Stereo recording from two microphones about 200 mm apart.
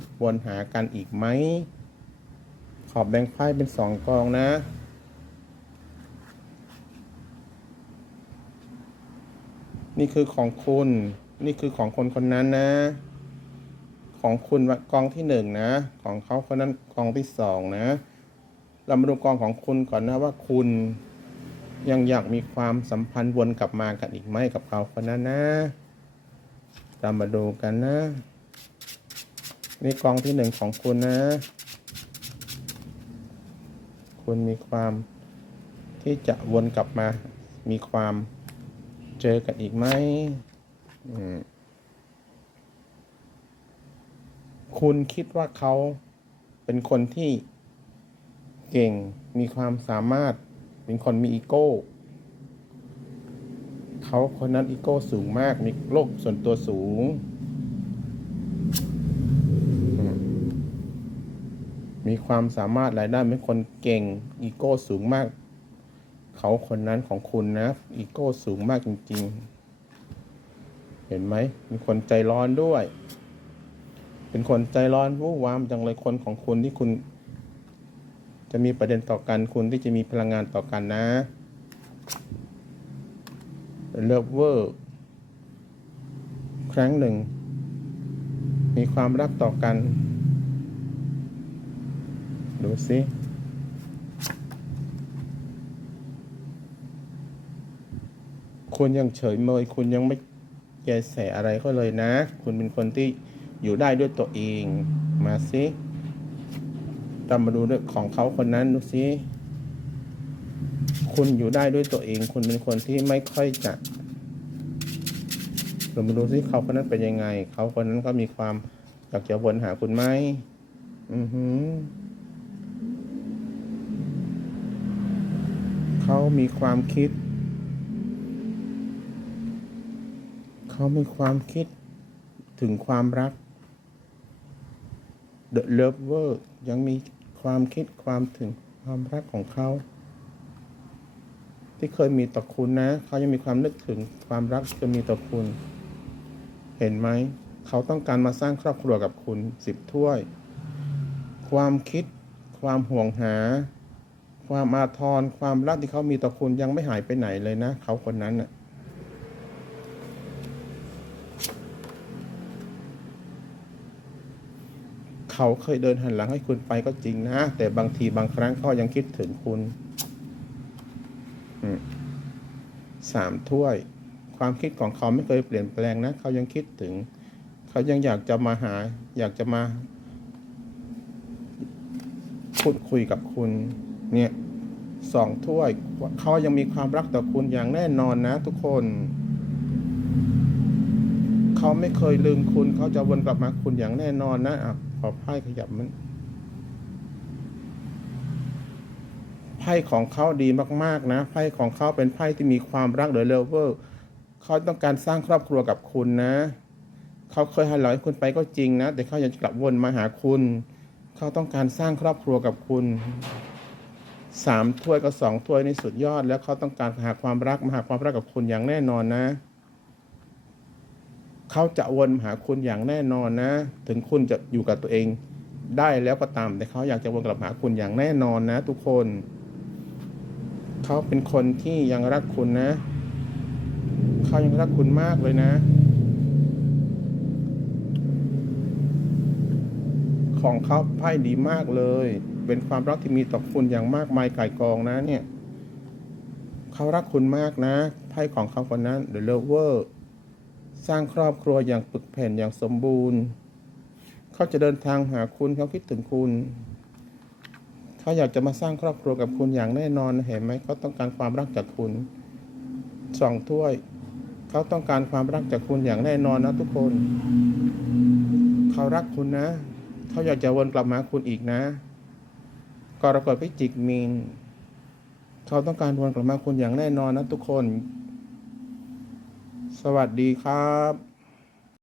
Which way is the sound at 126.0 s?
10° right (ahead or behind).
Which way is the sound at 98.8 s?
5° right (ahead or behind).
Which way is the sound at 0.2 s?
5° right (ahead or behind).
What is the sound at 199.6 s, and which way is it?
A man's voice, centre (ahead or behind).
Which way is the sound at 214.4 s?
Centre (ahead or behind).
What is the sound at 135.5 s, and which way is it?
Speech, 5° right (ahead or behind).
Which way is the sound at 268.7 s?
Centre (ahead or behind).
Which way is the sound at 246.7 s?
Centre (ahead or behind).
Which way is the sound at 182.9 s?
5° right (ahead or behind).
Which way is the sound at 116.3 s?
5° right (ahead or behind).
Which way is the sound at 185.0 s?
Centre (ahead or behind).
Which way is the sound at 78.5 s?
5° right (ahead or behind).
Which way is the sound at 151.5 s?
5° right (ahead or behind).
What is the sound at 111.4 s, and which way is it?
Speech, 5° right (ahead or behind).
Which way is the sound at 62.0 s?
5° right (ahead or behind).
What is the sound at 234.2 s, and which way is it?
Speech, centre (ahead or behind).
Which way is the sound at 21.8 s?
5° right (ahead or behind).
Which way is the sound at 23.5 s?
Centre (ahead or behind).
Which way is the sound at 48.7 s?
Centre (ahead or behind).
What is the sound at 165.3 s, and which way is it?
A man's voice, 5° right (ahead or behind).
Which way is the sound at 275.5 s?
Centre (ahead or behind).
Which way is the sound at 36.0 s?
Centre (ahead or behind).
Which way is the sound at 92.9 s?
5° right (ahead or behind).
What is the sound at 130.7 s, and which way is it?
Speech, 20° right (ahead or behind).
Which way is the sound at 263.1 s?
Centre (ahead or behind).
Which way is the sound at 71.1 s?
Centre (ahead or behind).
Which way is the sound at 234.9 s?
Centre (ahead or behind).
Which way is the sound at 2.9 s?
10° right (ahead or behind).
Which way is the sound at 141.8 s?
5° right (ahead or behind).